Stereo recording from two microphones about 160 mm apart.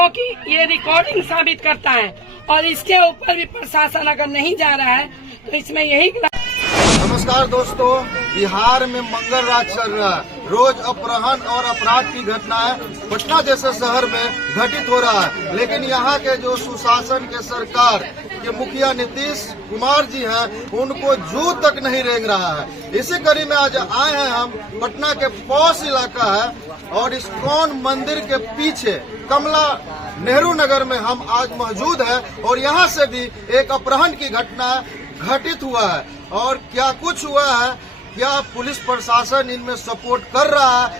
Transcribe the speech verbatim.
क्योंकि ये रिकॉर्डिंग साबित करता है और इसके ऊपर भी प्रशासन अगर नहीं जा रहा है तो इसमें यही। नमस्कार दोस्तों, बिहार में मंगल राज चल रहा है। रोज अपहरण और अपराध की घटनाएं पटना जैसे शहर में घटित हो रहा है, लेकिन यहाँ के जो सुशासन के सरकार के मुखिया नीतीश कुमार जी हैं, उनको जू तक नहीं रेंग रहा है। इसी कड़ी में आज आए हैं हम, पटना के पौष इलाका है और इस्कॉन मंदिर के पीछे कमला नेहरू नगर में हम आज मौजूद हैं और यहाँ से भी एक अपहरण की घटना घटित हुआ है। और क्या कुछ हुआ है, क्या पुलिस प्रशासन इनमें सपोर्ट कर रहा है,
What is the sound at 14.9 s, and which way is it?
Speech, centre (ahead or behind).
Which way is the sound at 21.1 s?
Centre (ahead or behind).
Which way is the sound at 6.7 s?
Centre (ahead or behind).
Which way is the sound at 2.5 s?
45° left (ahead or behind).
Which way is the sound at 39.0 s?
Centre (ahead or behind).